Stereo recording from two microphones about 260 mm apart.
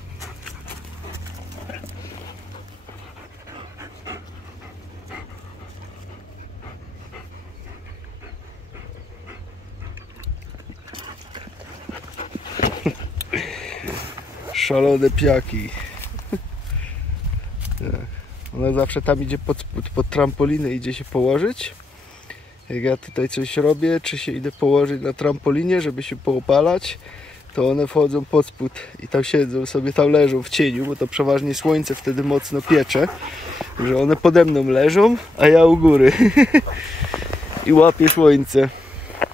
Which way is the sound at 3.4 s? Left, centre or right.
Centre.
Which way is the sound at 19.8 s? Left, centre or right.
Centre.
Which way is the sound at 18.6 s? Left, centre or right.
Centre.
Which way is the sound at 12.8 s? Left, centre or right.
Centre.